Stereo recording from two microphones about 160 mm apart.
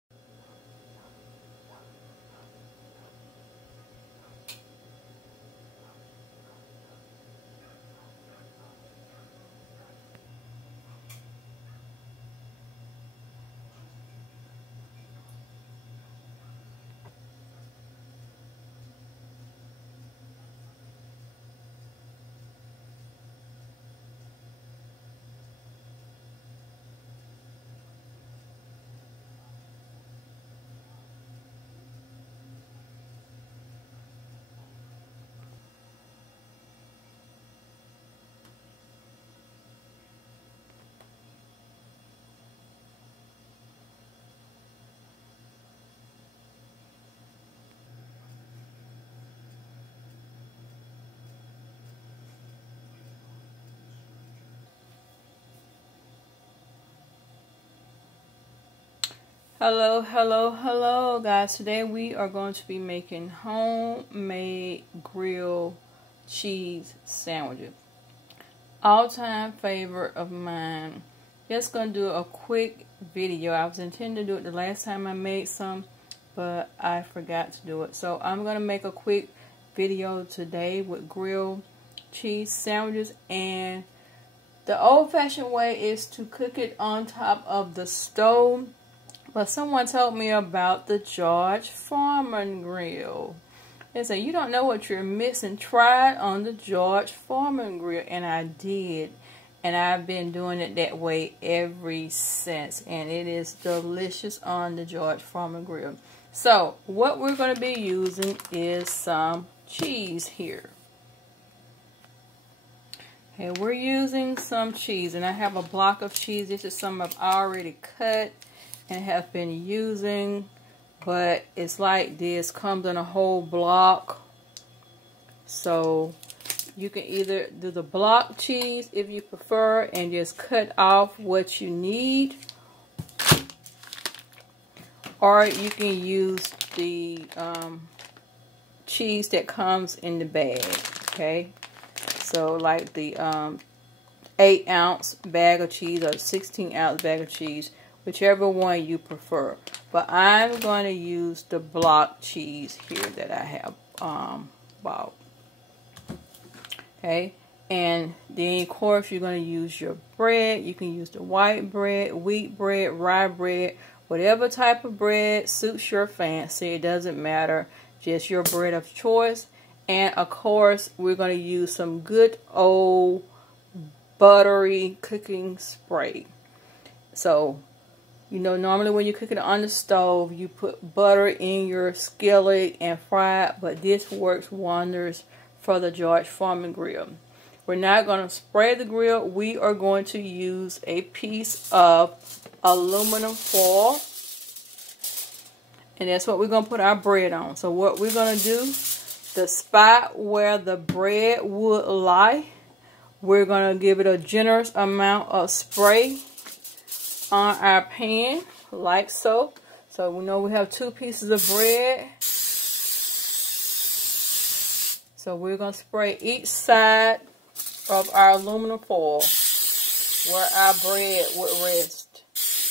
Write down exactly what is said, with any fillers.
Hello, hello, hello guys. Today we are going to be making homemade grilled cheese sandwiches. All-time favorite of mine. Just going to do a quick video. I was intending to do it the last time I made some, but I forgot to do it. So I'm going to make a quick video today with grilled cheese sandwiches. And the old-fashioned way is to cook it on top of the stove. But someone told me about the George Foreman grill. They said, you don't know what you're missing. Try it on the George Foreman grill. And I did. And I've been doing it that way ever since. And it is delicious on the George Foreman grill. So, what we're going to be using is some cheese here. Okay, we're using some cheese. And I have a block of cheese. This is some I've already cut and have been using, but it's like this, comes in a whole block. So you can either do the block cheese if you prefer and just cut off what you need, or you can use the um, cheese that comes in the bag. Okay, so like the um, eight ounce bag of cheese or sixteen ounce bag of cheese, whichever one you prefer. But I'm going to use the block cheese here that I have um, bought. Okay, and then of course you're going to use your bread. You can use the white bread, wheat bread, rye bread, whatever type of bread suits your fancy. It doesn't matter, just your bread of choice. And of course we're going to use some good old buttery cooking spray. So you know, normally when you cook it on the stove, you put butter in your skillet and fry it, but this works wonders for the George Foreman grill. We're not going to spray the grill. We are going to use a piece of aluminum foil, and that's what we're going to put our bread on. So what we're going to do, the spot where the bread would lie, we're going to give it a generous amount of spray on our pan, like so. So we know we have two pieces of bread. So we're going to spray each side of our aluminum foil where our bread would rest.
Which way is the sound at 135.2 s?
10° right (ahead or behind).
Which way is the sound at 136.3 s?
5° left (ahead or behind).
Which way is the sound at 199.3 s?
20° right (ahead or behind).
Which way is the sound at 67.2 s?
10° right (ahead or behind).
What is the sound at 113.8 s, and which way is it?
Speech, 15° right (ahead or behind).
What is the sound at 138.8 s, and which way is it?
Speech, 15° right (ahead or behind).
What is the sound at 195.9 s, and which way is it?
Speech, 15° right (ahead or behind).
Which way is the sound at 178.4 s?
15° right (ahead or behind).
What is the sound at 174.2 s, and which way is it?
Speech, 15° right (ahead or behind).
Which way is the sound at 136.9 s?
15° right (ahead or behind).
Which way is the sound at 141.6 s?
15° left (ahead or behind).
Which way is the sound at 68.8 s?
10° right (ahead or behind).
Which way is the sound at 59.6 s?
10° right (ahead or behind).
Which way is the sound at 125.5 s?
20° right (ahead or behind).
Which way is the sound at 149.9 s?
15° right (ahead or behind).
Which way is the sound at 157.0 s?
20° right (ahead or behind).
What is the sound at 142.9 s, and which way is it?
Speech, 20° right (ahead or behind).